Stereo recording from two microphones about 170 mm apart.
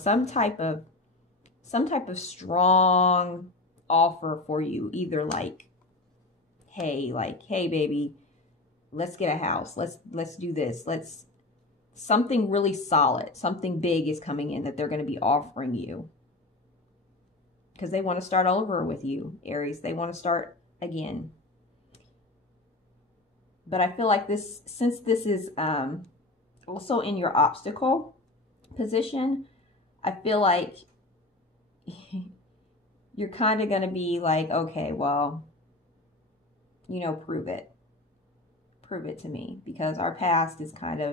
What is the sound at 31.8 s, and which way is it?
Throat clearing, 35° left (ahead or behind).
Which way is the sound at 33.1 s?
35° left (ahead or behind).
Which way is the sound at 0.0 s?
40° left (ahead or behind).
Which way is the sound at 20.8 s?
40° left (ahead or behind).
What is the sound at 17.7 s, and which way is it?
A woman's voice, 40° left (ahead or behind).